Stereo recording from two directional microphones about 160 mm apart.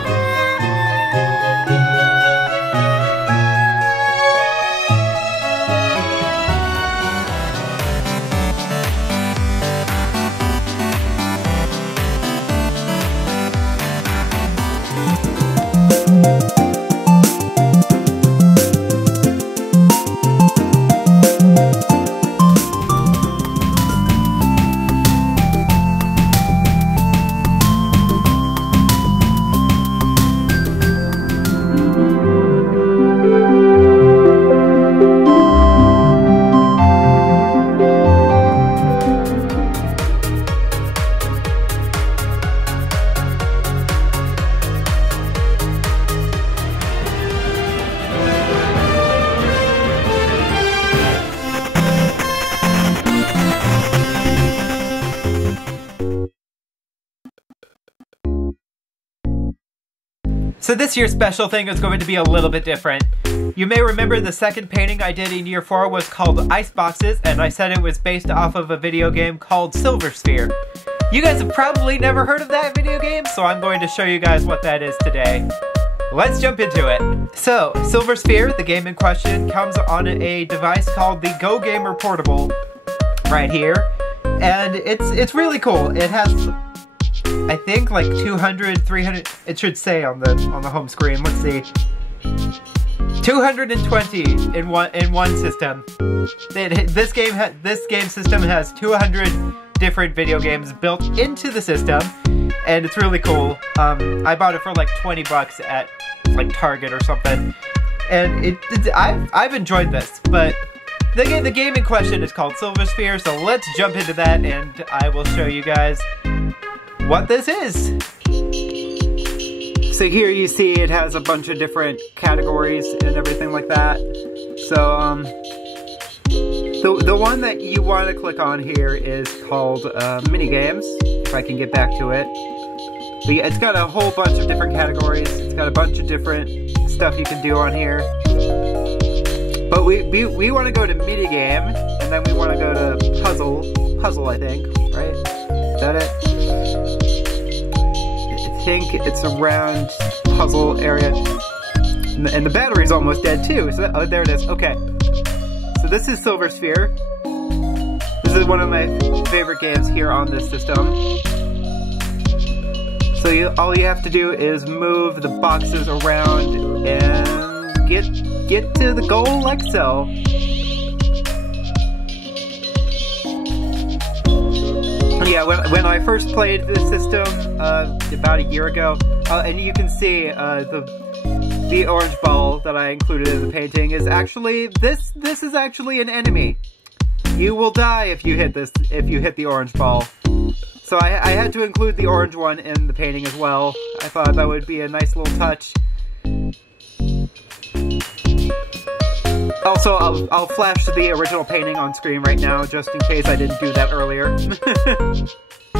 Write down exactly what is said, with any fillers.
So this year's special thing is going to be a little bit different. You may remember the second painting I did in year four was called Ice Boxes, and I said it was based off of a video game called Silver Sphere. You guys have probably never heard of that video game, so I'm going to show you guys what that is today. Let's jump into it. So, Silver Sphere, the game in question, comes on a device called the Go Gamer Portable right here, and it's it's really cool. It has, I think, like two hundred, three hundred, it should say on the on the home screen. Let's see. two hundred twenty in one in one system. It, this game ha this game system has two hundred different video games built into the system, and it's really cool. Um, I bought it for like twenty bucks at like Target or something, and it, it I've I've enjoyed this. But the game the game in question is called Silver Sphere, so let's jump into that, and I will show you guys what this is. So here you see it has a bunch of different categories and everything like that. So um, the, the one that you want to click on here is called uh, Mini Games, if I can get back to it. But yeah, it's got a whole bunch of different categories. It's got a bunch of different stuff you can do on here. But we, we, we want to go to Mini Game, and then we want to go to Puzzle, Puzzle I think, right? Is that it? I think it's around puzzle area, and the, and the battery's almost dead too. So that, oh, there it is. Okay, so this is Silver Sphere. This is one of my favorite games here on this system. So you, all you have to do is move the boxes around and get get to the goal like so. Yeah, when, when I first played this system uh, about a year ago, uh, and you can see uh, the the orange ball that I included in the painting is actually this this is actually an enemy. You will die if you hit this if you hit the orange ball. So I, I had to include the orange one in the painting as well. I thought that would be a nice little touch. Also, I'll, I'll flash the original painting on screen right now, just in case I didn't do that earlier.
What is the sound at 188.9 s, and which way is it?
Speech, 20° right (ahead or behind).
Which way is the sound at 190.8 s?
20° right (ahead or behind).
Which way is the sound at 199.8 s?
15° right (ahead or behind).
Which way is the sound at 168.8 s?
15° right (ahead or behind).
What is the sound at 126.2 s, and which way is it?
Music, 5° left (ahead or behind).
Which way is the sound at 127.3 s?
15° right (ahead or behind).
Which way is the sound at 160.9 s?
5° left (ahead or behind).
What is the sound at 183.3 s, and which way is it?
Music, 20° right (ahead or behind).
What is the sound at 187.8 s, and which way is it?
Music, 15° right (ahead or behind).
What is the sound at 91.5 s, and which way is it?
Speech, centre (ahead or behind).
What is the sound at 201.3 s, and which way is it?
Speech, 20° right (ahead or behind).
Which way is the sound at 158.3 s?
20° right (ahead or behind).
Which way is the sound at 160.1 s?
20° right (ahead or behind).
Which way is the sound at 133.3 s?
15° right (ahead or behind).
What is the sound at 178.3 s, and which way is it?
Speech, 20° right (ahead or behind).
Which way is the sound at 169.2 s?
Centre (ahead or behind).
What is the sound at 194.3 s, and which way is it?
Speech, 20° right (ahead or behind).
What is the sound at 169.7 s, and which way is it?
Music, 15° right (ahead or behind).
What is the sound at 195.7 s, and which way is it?
Music, 5° left (ahead or behind).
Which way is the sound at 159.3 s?
20° right (ahead or behind).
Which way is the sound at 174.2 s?
5° left (ahead or behind).